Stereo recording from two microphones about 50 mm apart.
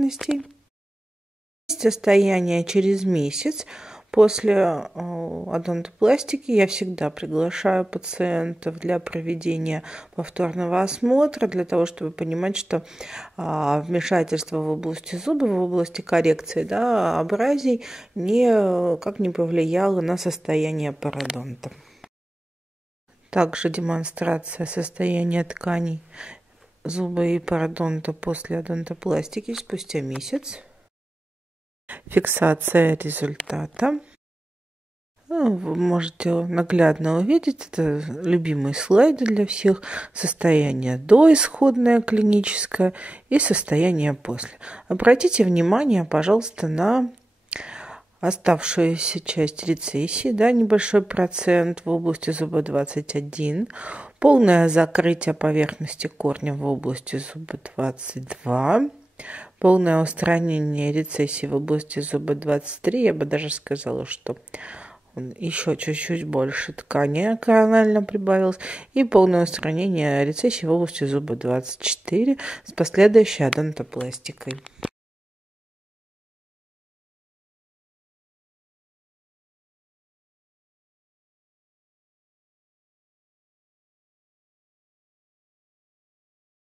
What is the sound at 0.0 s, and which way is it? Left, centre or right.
Speech, centre.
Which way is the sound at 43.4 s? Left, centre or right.
Right.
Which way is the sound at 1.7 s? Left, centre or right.
Centre.